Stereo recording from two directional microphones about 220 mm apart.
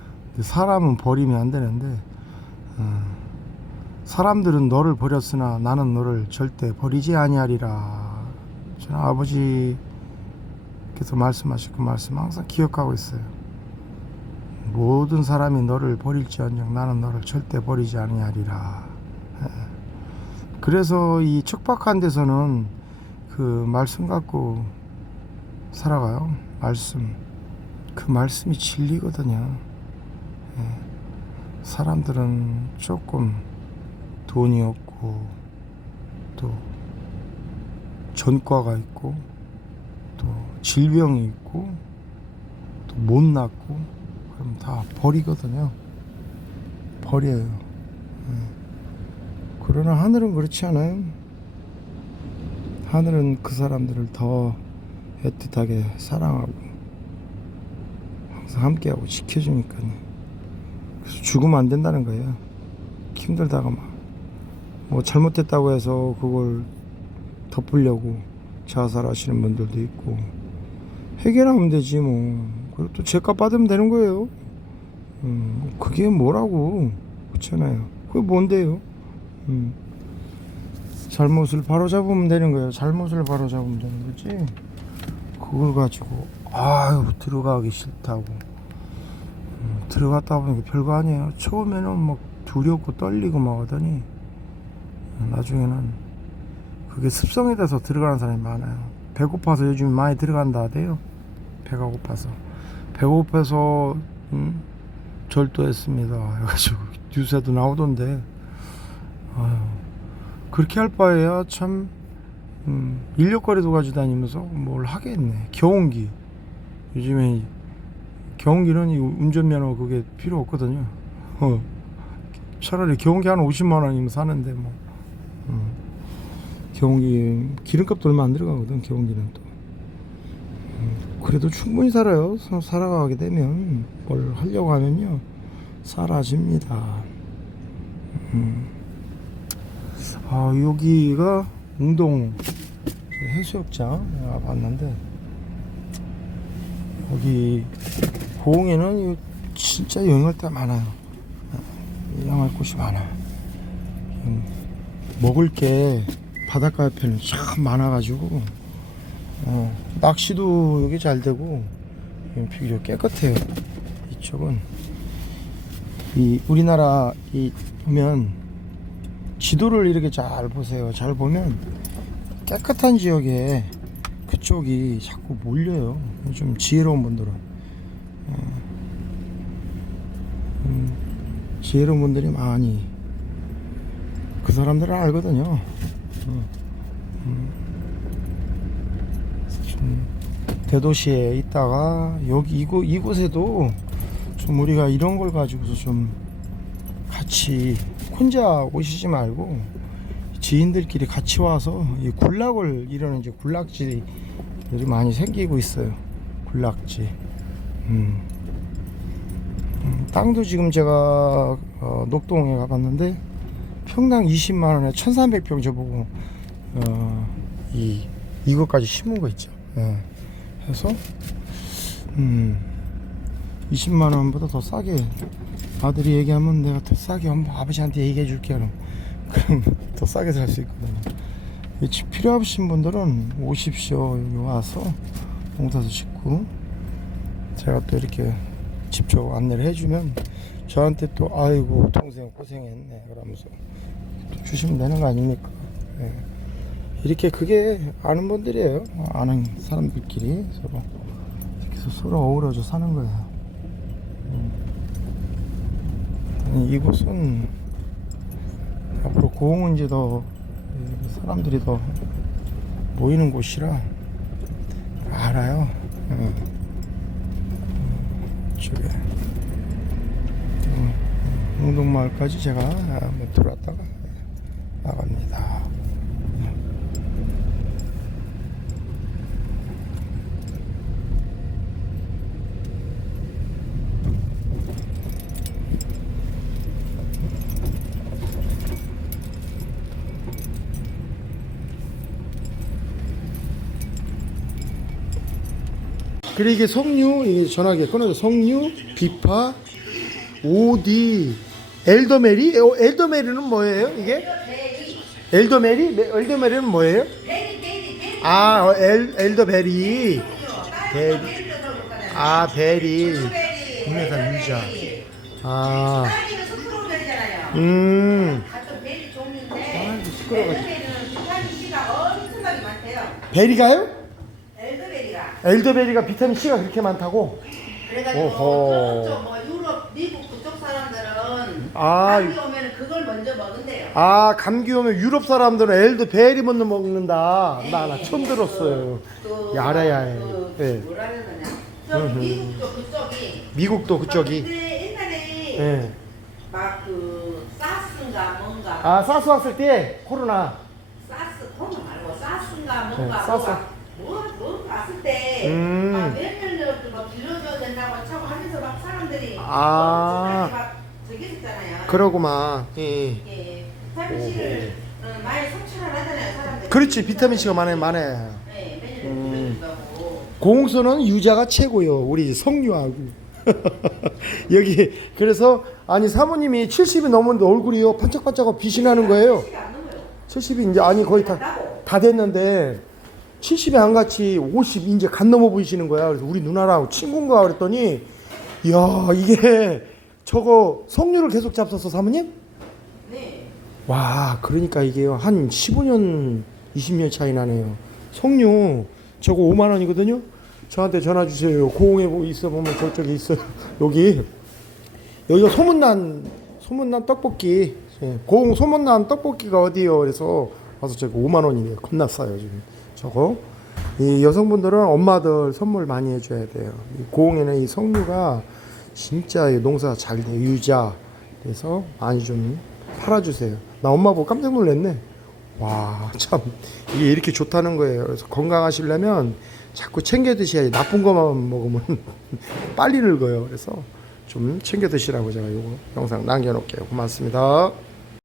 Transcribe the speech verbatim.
사람은 버리면 안 되는데 어, 사람들은 너를 버렸으나 나는 너를 절대 버리지 아니하리라. 저는 아버지께서 말씀하실 그 말씀 항상 기억하고 있어요. 모든 사람이 너를 버릴지언정 나는 너를 절대 버리지 아니하리라. 그래서 이 척박한 데서는 그 말씀 갖고 살아가요. 말씀. 그 말씀이 진리거든요. 사람들은 조금 돈이 없고 또 전과가 있고 또 질병이 있고 또 못났고 그럼 다 버리거든요. 버려요. 그러나 하늘은 그렇지 않아요. 하늘은 그 사람들을 더 애틋하게 사랑하고 항상 함께하고 지켜주니까요. 그래서 죽으면 안 된다는 거예요. 힘들다가 막 뭐 잘못했다고 해서 그걸 덮으려고 자살하시는 분들도 있고 해결하면 되지 뭐. 그리고 또 죄값 받으면 되는 거예요. 음, 그게 뭐라고. 그렇잖아요. 그게 뭔데요. 음, 잘못을 바로잡으면 되는 거예요. 잘못을 바로잡으면 되는 거지. 그걸 가지고 아유 들어가기 싫다고 음, 들어갔다 보니까 별거 아니에요. 처음에는 막 두렵고 떨리고 막 하더니 나중에는 그게 습성이 돼서 들어가는 사람이 많아요. 배고파서 요즘 많이 들어간다 하대요. 배가 고파서 배고파서 음, 절도했습니다 해가지고 뉴스에도 나오던데 아유, 그렇게 할 바에야 참 음, 인력거리도 가지고 다니면서 뭘 하겠네. 경운기 요즘에 경운기는 이 운전면허 그게 필요 없거든요. 어. 차라리 경운기 한 오십만 원이면 사는데 뭐 음. 경운기 기름값도 얼마 안 들어가거든. 경운기는 또 음. 그래도 충분히 살아요. 살아가게 되면 뭘 하려고 하면요 사라집니다. 음. 아 여기가 웅동 해수욕장 내가 봤는데 여기 고흥에는 진짜 여행할 데가 많아요. 여행할 곳이 많아. 먹을 게 바닷가 옆에는 참 많아가지고 어, 낚시도 여기 잘 되고 비교적 깨끗해요. 이쪽은 이 우리나라 이 보면 지도를 이렇게 잘 보세요. 잘 보면 깨끗한 지역에 그쪽이 자꾸 몰려요. 좀 지혜로운 분들은 어, 음, 지혜로운 분들이 많이 그 사람들은 알거든요. 어, 음, 좀 대도시에 있다가 여기 이곳, 이곳에도 좀 우리가 이런 걸 가지고서 좀 같이 혼자 오시지 말고 지인들끼리 같이 와서 이 군락을 이러는 이제 군락지들이 많이 생기고 있어요. 군락지. 음. 음, 땅도 지금 제가 어, 녹동에 가봤는데 평당 이십만 원에 천삼백 평 저보고 어, 이 이것까지 심은 거 있죠. 예. 해서 음 이십만 원보다 더 싸게 아들이 얘기하면 내가 더 싸게 한번 아버지한테 얘기해 줄게. 그럼 그럼 더 싸게 살 수 있거든요. 집 필요하신 분들은 오십시오. 여기 와서 농사도 짓고 제가 또 이렇게 직접 안내를 해주면 저한테 또 아이고 동생 고생했네 그러면서 주시면 되는 거 아닙니까? 네. 이렇게 그게 아는 분들이에요. 아는 사람들끼리 서로 이렇게 서로 어우러져 사는 거예요. 음. 이곳은 앞으로 고흥은 이제 더 사람들이 더 모이는 곳이라 알아요. 음. 이쪽에 운동마을까지 제가 뭐 들어왔다가 나갑니다. 그리고 이게 석류, 이게 전화기에 끊어져. 석류, 비파, 오디, 엘더메리? 엘더메리는 뭐예요, 이게? 엘더메리? 엘더메리는 뭐예요? 아, 엘, 엘더베리. 베리. 아, 베리. 국내산 유자. 아. 음. 아, 시끄러워가지고. 베리가요? 엘더베리가 비타민 C가 그렇게 많다고? 그래가지고 오호. 뭐 유럽, 미국 그쪽 사람들은 아, 감기 오면 그걸 먼저 먹는데요. 아, 감기 오면 유럽 사람들은 엘더베리 먼저 먹는다. 네, 나, 나 처음 들었어요. 그, 알아야 해. 그, 네. 뭐라는 거냐? 미국도 그쪽이. 미국도 그쪽이. 근데 옛날에 네. 막 그 사스인가 뭔가. 아, 사스 왔을 때 코로나. 사스 코로나 말고 사스인가 뭔가. 네, 사스. 뭐, 뭐 왔을 때 음. 막 몇 년을 막 빌려줘야 된다고 차고 하면서 막 사람들이 아 막 저기 있었잖아요. 그러구만. 예. 예. 비타민 C를 어, 많이 섭취를 하잖아요, 사람들이. 그렇지, 비타민 C가 많아, 많아. 네, 매일 빌려준다고. 고흥소는 유자가 최고요. 우리 석류하고. 여기 그래서 아니 사모님이 칠십이 넘었는데 얼굴이요 반짝반짝하고 빛이 나는 거예요. 칠십이 이제 아니 거의 다 다 됐는데. 칠십이 안 같이 오십 이제 간 넘어 보이시는 거야. 그래서 우리 누나랑 친구인가 그랬더니 이야 이게 저거 석류를 계속 잡섰어 사모님? 네. 와 그러니까 이게 한 십오 년 이십 년 차이 나네요. 석류 저거 오만 원이거든요. 저한테 전화 주세요. 고흥에 있어 보면 저쪽에 있어요. 여기 여기가 소문난 소문난 떡볶이 고흥 소문난 떡볶이가 어디요? 그래서 와서 저거 오만 원이네요. 겁나 싸요 지금. 저거 이 여성분들은 엄마들 선물 많이 해줘야 돼요. 이 고흥에는 이 석류가 진짜 농사 잘 돼요. 유자 그래서 많이 좀 팔아주세요. 나 엄마 보고 깜짝 놀랐네. 와 참 이게 이렇게 좋다는 거예요. 그래서 건강하시려면 자꾸 챙겨 드셔야지. 나쁜 것만 먹으면 빨리 늙어요. 그래서 좀 챙겨 드시라고 제가 이거 영상 남겨놓을게요. 고맙습니다.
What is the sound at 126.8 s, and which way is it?
Speech, 20° left (ahead or behind).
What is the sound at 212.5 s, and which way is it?
A man's voice, 30° left (ahead or behind).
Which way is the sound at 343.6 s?
5° left (ahead or behind).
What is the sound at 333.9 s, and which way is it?
A man's voice, 10° left (ahead or behind).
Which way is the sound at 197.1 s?
30° left (ahead or behind).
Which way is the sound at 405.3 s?
30° left (ahead or behind).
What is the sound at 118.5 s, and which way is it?
A man's voice, 5° left (ahead or behind).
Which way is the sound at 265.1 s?
30° left (ahead or behind).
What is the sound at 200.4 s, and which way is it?
Speech, 30° left (ahead or behind).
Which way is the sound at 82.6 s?
5° left (ahead or behind).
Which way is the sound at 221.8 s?
35° left (ahead or behind).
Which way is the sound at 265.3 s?
50° left (ahead or behind).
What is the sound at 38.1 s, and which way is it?
Speech, 20° left (ahead or behind).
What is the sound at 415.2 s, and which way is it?
Speech, 15° left (ahead or behind).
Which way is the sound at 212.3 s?
45° left (ahead or behind).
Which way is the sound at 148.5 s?
30° left (ahead or behind).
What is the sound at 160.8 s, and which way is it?
Speech, 40° left (ahead or behind).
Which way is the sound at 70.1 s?
Centre (ahead or behind).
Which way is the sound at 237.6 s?
35° left (ahead or behind).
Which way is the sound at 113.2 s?
5° left (ahead or behind).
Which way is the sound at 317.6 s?
35° left (ahead or behind).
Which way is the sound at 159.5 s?
30° left (ahead or behind).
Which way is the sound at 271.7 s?
35° left (ahead or behind).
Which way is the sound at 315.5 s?
20° left (ahead or behind).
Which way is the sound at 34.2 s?
20° left (ahead or behind).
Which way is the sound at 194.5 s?
25° left (ahead or behind).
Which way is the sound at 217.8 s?
20° left (ahead or behind).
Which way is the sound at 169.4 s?
30° left (ahead or behind).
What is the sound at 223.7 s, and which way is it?
A man's voice, 25° left (ahead or behind).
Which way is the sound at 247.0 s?
30° left (ahead or behind).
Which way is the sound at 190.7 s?
25° left (ahead or behind).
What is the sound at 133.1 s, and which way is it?
Speech, 40° left (ahead or behind).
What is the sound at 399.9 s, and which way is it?
Speech, 25° left (ahead or behind).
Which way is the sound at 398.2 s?
40° left (ahead or behind).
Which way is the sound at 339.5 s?
5° left (ahead or behind).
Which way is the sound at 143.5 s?
40° left (ahead or behind).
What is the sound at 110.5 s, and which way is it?
A man's voice, 5° left (ahead or behind).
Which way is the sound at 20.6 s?
15° left (ahead or behind).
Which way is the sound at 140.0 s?
10° left (ahead or behind).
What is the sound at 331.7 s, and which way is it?
A man's voice, 10° left (ahead or behind).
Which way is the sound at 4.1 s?
15° left (ahead or behind).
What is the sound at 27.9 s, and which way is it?
Speech, 15° left (ahead or behind).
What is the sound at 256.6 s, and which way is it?
Speech, 30° left (ahead or behind).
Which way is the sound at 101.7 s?
10° right (ahead or behind).